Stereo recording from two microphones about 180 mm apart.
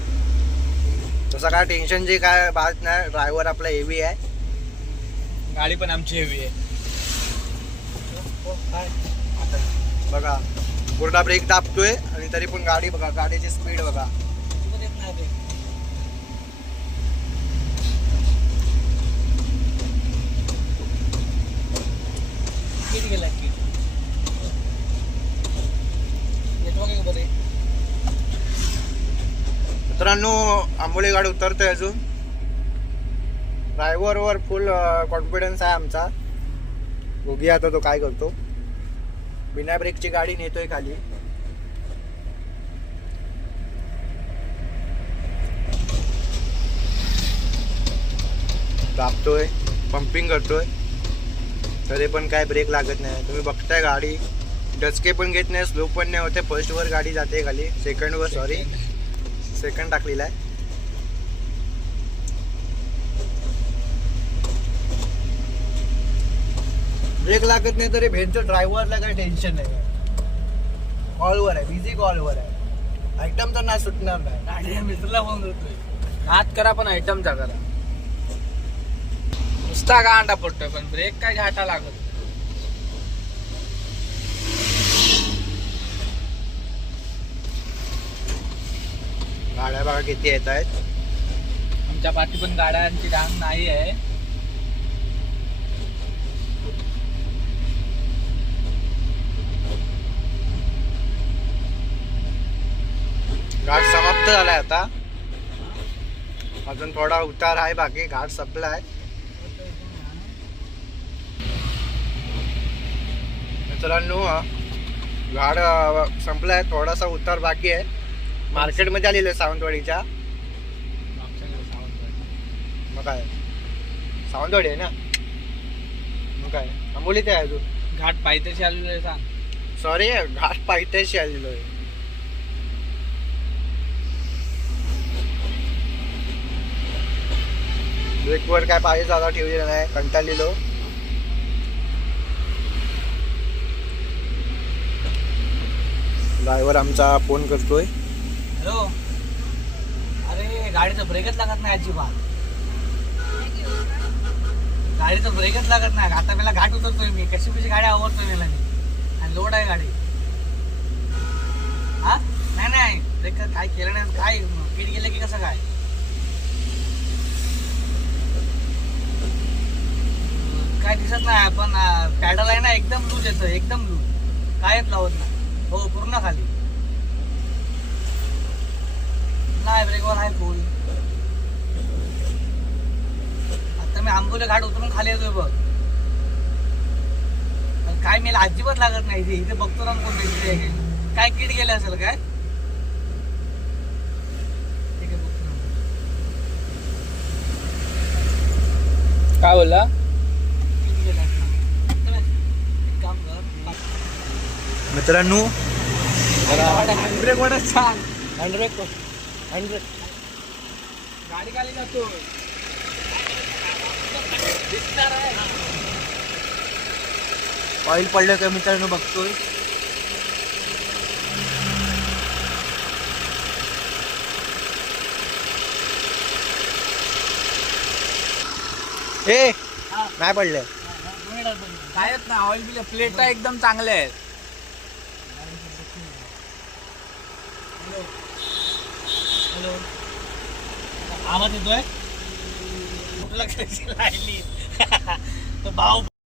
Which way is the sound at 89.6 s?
Centre (ahead or behind).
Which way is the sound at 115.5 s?
10° left (ahead or behind).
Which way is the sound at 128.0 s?
50° right (ahead or behind).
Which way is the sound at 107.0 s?
10° right (ahead or behind).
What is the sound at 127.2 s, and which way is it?
Speech, 15° left (ahead or behind).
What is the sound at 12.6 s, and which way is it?
Speech, 15° left (ahead or behind).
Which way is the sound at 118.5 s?
5° right (ahead or behind).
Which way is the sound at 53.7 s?
10° right (ahead or behind).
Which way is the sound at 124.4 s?
15° left (ahead or behind).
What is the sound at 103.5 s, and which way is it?
Vehicle, 10° right (ahead or behind).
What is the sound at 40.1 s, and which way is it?
Speech, 25° left (ahead or behind).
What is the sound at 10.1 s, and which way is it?
Speech, 10° left (ahead or behind).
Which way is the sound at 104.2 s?
5° right (ahead or behind).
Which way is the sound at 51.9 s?
5° left (ahead or behind).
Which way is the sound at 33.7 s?
5° left (ahead or behind).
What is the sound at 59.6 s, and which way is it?
Speech, 5° left (ahead or behind).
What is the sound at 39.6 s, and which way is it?
Speech, 40° left (ahead or behind).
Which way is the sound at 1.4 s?
10° left (ahead or behind).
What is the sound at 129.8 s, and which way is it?
Speech, 5° right (ahead or behind).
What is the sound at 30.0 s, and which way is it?
A man's voice, centre (ahead or behind).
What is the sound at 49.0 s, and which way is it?
Speech, 5° left (ahead or behind).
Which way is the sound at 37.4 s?
50° left (ahead or behind).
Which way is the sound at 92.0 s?
50° right (ahead or behind).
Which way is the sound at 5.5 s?
45° right (ahead or behind).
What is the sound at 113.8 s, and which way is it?
Speech, centre (ahead or behind).